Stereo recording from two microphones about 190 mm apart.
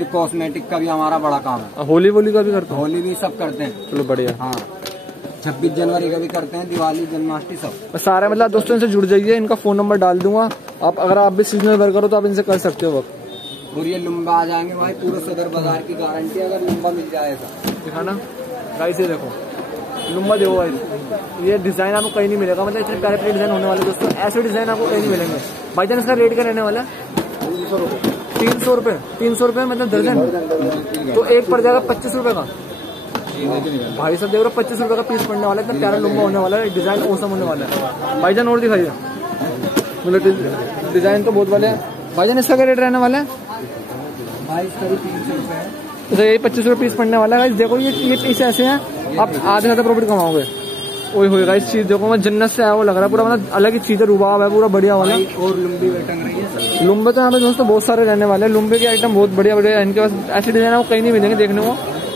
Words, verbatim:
Cosmetic का भी हमारा बड़ा काम है। होली वोली का भी करते हैं? होली भी सब करते हैं। चलो बढ़िया। हाँ, छब्बीस जनवरी का भी करते हैं, दिवाली, जन्माष्टमी सब सारे। मतलब दोस्तों इनसे जुड़ जाइए, इनका फोन नंबर डाल दूंगा। आप अगर आप भी सीजनल वर्कर हो तो आप इनसे कर सकते हो वक्त। और ये लुम्बा आ जाएंगे भाई, पूरे सदर बाजार की गारंटी अगर लुम्बा मिल जाएगा। दिखाना गाइस, ये देखो लुम्बा देखो भाई, ये डिजाइन आपको कहीं नहीं मिलेगा। मतलब इतने प्यारे प्यारे डिजाइन होने वाले दोस्तों, ऐसे डिजाइन आपको कहीं नहीं मिलेंगे। भाई जान इसका रेट क्या रहने वाला है? तीन सौ रूपये तीन सौ रूपये मतलब दर्जन, तो एक पड़ जाएगा पच्चीस रूपये का। भाई सब देख रहे हो, पच्चीस रूपये का पीस पड़ने वाला है। इतना प्यारा लुम्बा होने वाला है, डिजाइन औसम होने वाला है। भाईजान और दिखाइए, मतलब डिजाइन तो बहुत वाले हैं। भाईजान इसका क्या रेट रहने वाला है? भाई इसका भी तीन सौ रूपये है, तो यही पच्चीस रूपये पीस पड़ने वाला है। देखो ये ये पीस ऐसे हैं, आप आधे ज्यादा प्रॉफिट कमाओगे। ओए होएगा इस चीज देखो, मैं जन्नत से आया वो लग रहा है पूरा, मतलब अलग ही चीज है, रुबाब है पूरा बढ़िया वाला। और लुम्बी टंग रही है। लुम्बे तो यहाँ पे दोस्तों बहुत सारे रहने वाले हैं। लुम्बे के आइटम बहुत बढ़िया बढ़िया है इनके पास, ऐसे डिजाइन आपको कहीं नहीं मिलेंगे देखने को।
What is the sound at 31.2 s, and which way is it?
Speech, 15° left (ahead or behind).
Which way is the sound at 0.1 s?
10° left (ahead or behind).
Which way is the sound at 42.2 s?
15° right (ahead or behind).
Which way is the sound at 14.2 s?
20° right (ahead or behind).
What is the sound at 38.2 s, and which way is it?
A man's voice, 5° left (ahead or behind).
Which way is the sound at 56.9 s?
20° left (ahead or behind).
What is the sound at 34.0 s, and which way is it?
Speech, 15° left (ahead or behind).